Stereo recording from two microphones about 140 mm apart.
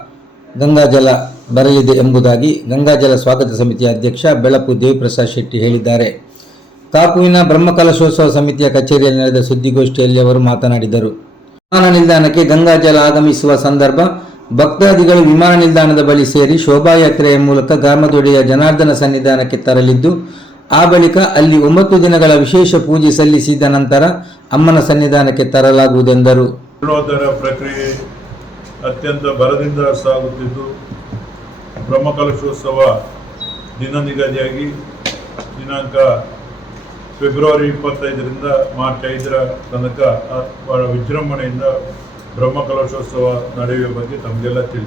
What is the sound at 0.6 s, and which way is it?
A man's voice, 35° left (ahead or behind).